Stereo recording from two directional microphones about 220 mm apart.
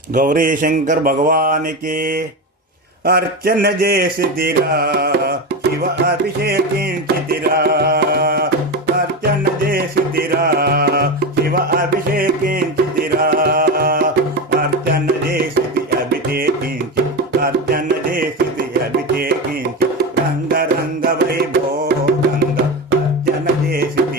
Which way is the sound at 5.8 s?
45° right (ahead or behind).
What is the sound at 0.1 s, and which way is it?
Mantra, 40° right (ahead or behind).